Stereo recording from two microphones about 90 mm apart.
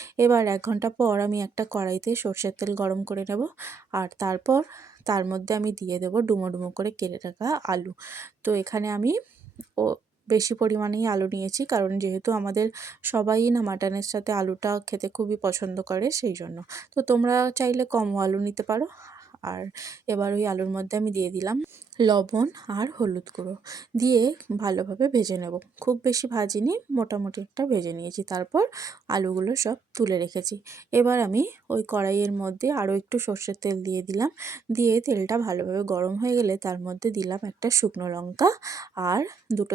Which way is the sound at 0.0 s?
30° right (ahead or behind).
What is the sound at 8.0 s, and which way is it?
Speech, 25° right (ahead or behind).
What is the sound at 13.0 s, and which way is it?
Speech, 25° right (ahead or behind).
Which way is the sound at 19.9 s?
30° right (ahead or behind).